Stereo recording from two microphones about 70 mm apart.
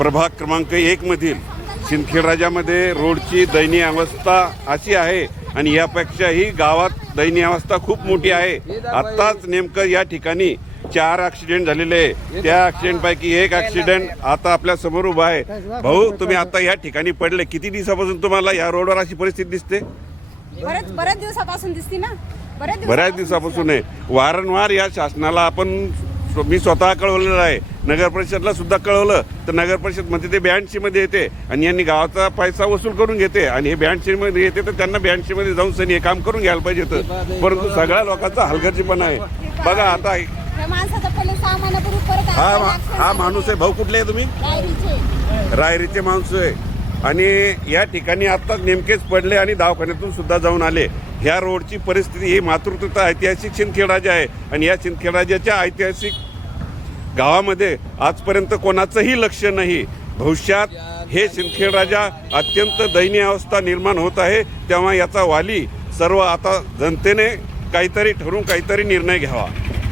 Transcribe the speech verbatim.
प्रभाग क्रमांक एक मधील सिंदखेडराजामध्ये रोडची दयनीय अवस्था अशी आहे आणि यापेक्षाही गावात दयनीय अवस्था खूप मोठी आहे। आत्ताच नेमकं या ठिकाणी चार ॲक्सिडेंट झालेले आहे। त्या ॲक्सिडेंटपैकी एक ॲक्सिडेंट आता आपल्या समोर उभा आहे। भाऊ, तुम्ही आता या ठिकाणी पडले, किती दिवसापासून तुम्हाला या रोडवर अशी परिस्थिती दिसते? बरेच बरेच दिवसापासून दिसते ना, बऱ्याच दिवसापासून आहे। वारंवार या शासनाला आपण मी स्वतः कळवलेलं आहे, नगर परिषदला सुद्धा कळवलं तर नगर परिषद मध्ये ते ब्याऐंशी मध्ये येते आणि यांनी गावाचा पैसा वसूल करून घेते आणि हे ब्याऐंशी मध्ये येते तर त्यांना ब्याऐंशी मध्ये जाऊन सनी हे काम करून घ्यायला पाहिजे होतं, परंतु सगळ्या लोकांचा हलगर्जीपणा आहे। बघा आता हा हा माणूस आहे। भाऊ, कुठले आहे तुम्ही? रायरीचे माणूस आहे आणि या ठिकाणी आता नेमकेच पडले आणि दवाखान्यातून सुद्धा जाऊन आले। ह्या रोडची परिस्थिती ही मातृत्व ऐतिहासिक सिंदखेडराजा आहे आणि या सिंदखेडराजाच्या ऐतिहासिक गावामध्ये आजपर्यंत कोणाचंही लक्ष नाही। भविष्यात हे सिंदखेडराजा अत्यंत दयनीय अवस्था निर्माण होत आहे, तेव्हा याचा वाली सर्व आता जनतेने काहीतरी ठरवून काहीतरी निर्णय घ्यावा।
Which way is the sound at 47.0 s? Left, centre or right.
Left.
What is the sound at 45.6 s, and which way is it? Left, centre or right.
Speech, left.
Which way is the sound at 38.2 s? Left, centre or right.
Left.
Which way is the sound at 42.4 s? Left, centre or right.
Left.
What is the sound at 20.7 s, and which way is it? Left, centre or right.
Speech, right.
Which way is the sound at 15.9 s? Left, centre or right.
Centre.